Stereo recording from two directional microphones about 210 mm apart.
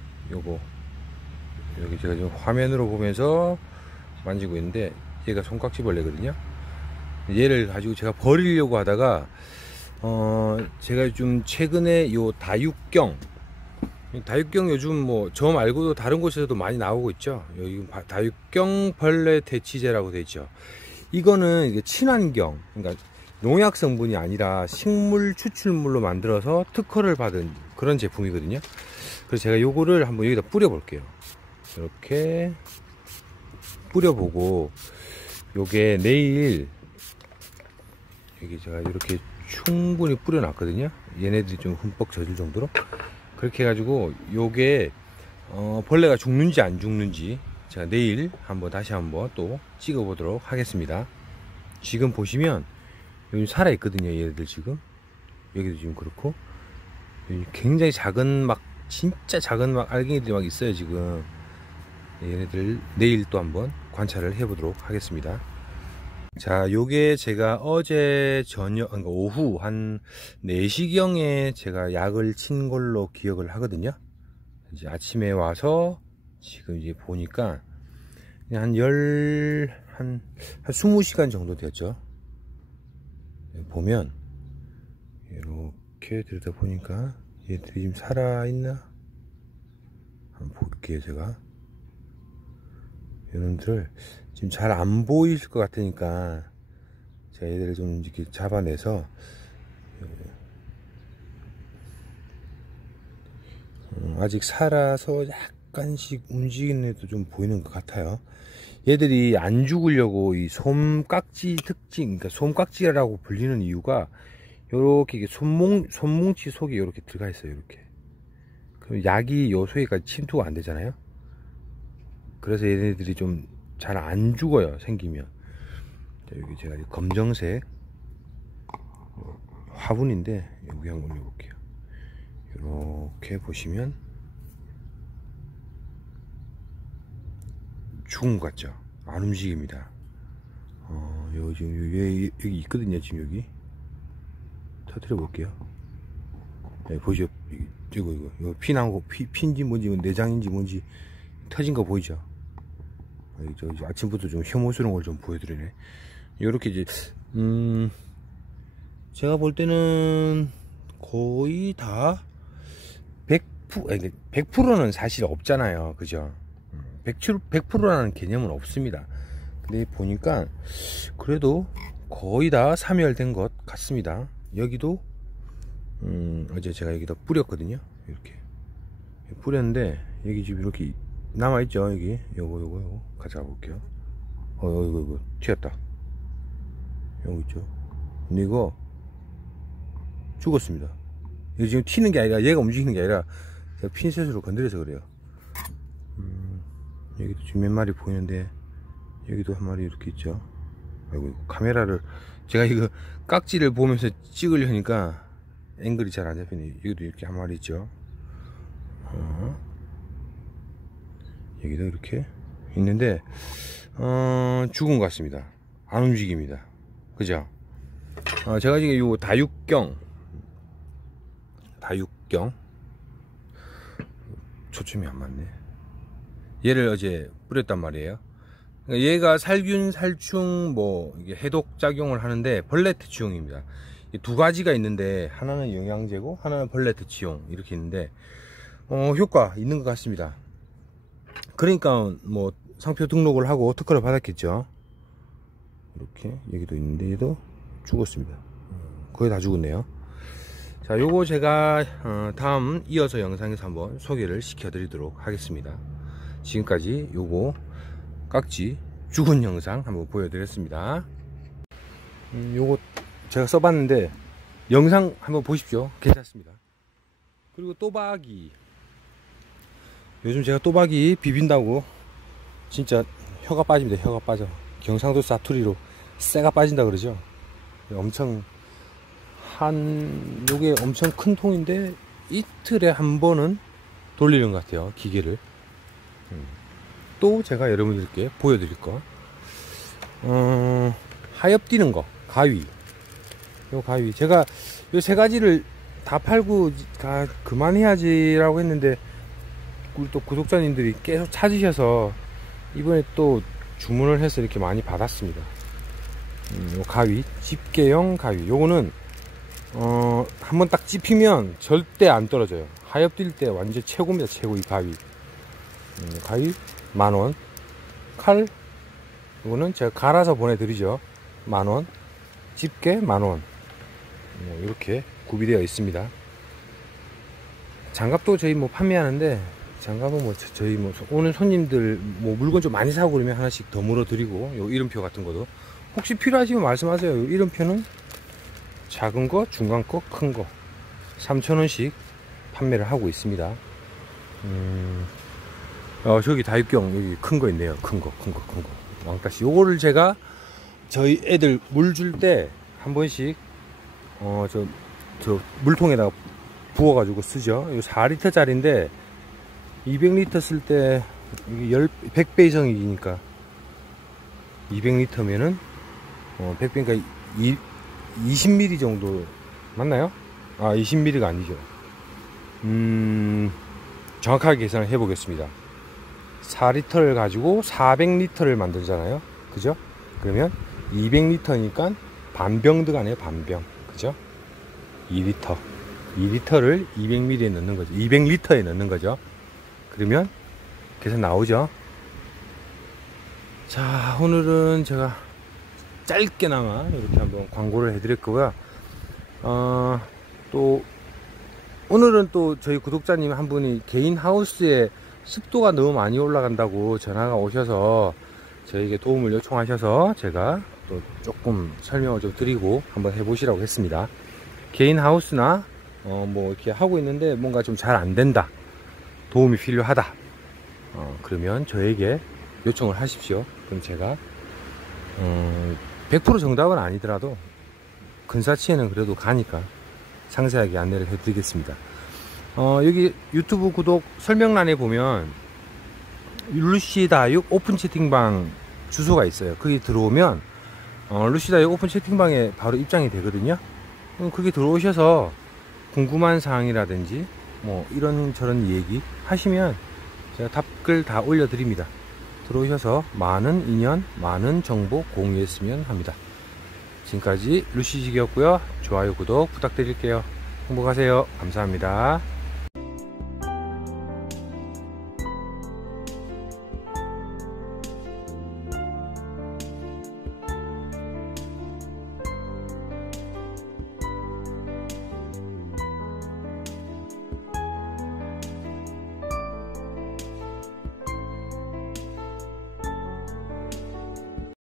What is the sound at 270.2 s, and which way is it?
Speech, 35° right (ahead or behind).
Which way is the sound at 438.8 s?
15° right (ahead or behind).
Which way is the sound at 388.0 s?
10° right (ahead or behind).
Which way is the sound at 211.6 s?
Centre (ahead or behind).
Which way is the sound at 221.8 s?
Centre (ahead or behind).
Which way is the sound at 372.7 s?
5° left (ahead or behind).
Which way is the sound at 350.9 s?
30° right (ahead or behind).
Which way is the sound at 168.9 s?
15° left (ahead or behind).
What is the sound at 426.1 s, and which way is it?
Speech, 25° right (ahead or behind).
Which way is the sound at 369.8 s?
5° right (ahead or behind).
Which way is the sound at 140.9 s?
5° right (ahead or behind).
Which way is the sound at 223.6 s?
Centre (ahead or behind).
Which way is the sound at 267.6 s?
45° right (ahead or behind).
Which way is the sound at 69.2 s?
5° left (ahead or behind).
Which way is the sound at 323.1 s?
10° right (ahead or behind).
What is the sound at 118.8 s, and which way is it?
Speech, 5° left (ahead or behind).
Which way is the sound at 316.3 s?
10° right (ahead or behind).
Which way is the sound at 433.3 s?
15° left (ahead or behind).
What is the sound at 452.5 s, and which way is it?
Speech, 15° right (ahead or behind).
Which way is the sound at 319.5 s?
10° right (ahead or behind).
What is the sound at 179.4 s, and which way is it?
Speech, 5° right (ahead or behind).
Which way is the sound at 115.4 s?
10° left (ahead or behind).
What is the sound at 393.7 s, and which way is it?
Speech, 30° right (ahead or behind).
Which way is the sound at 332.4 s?
25° right (ahead or behind).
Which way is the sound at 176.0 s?
Centre (ahead or behind).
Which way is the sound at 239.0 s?
10° right (ahead or behind).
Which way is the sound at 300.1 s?
10° right (ahead or behind).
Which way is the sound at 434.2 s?
Centre (ahead or behind).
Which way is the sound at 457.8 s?
Centre (ahead or behind).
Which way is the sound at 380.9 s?
10° left (ahead or behind).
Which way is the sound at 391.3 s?
15° left (ahead or behind).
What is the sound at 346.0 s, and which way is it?
Speech, 10° left (ahead or behind).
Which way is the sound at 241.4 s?
15° right (ahead or behind).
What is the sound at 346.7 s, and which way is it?
Speech, 15° right (ahead or behind).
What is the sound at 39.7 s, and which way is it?
Speech, 5° left (ahead or behind).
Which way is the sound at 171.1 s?
5° left (ahead or behind).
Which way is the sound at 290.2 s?
40° right (ahead or behind).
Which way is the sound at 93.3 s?
15° right (ahead or behind).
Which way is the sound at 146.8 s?
10° right (ahead or behind).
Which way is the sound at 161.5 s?
35° right (ahead or behind).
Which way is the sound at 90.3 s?
15° right (ahead or behind).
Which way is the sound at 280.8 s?
25° right (ahead or behind).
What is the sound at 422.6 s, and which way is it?
Speech, 20° right (ahead or behind).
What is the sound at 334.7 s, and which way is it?
Speech, centre (ahead or behind).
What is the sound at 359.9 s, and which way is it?
Speech, 10° right (ahead or behind).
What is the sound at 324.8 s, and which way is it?
Speech, 5° left (ahead or behind).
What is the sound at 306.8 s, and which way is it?
Speech, 10° right (ahead or behind).